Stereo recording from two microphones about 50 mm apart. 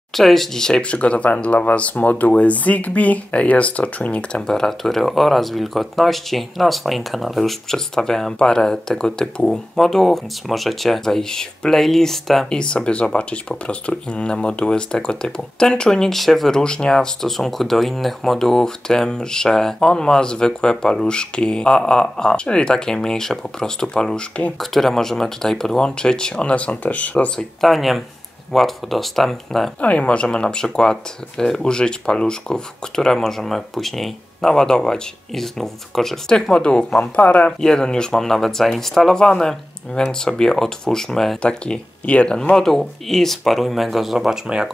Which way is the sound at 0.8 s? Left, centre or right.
Left.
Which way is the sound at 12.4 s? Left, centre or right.
Centre.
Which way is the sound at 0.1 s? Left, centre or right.
Centre.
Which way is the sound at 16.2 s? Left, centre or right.
Centre.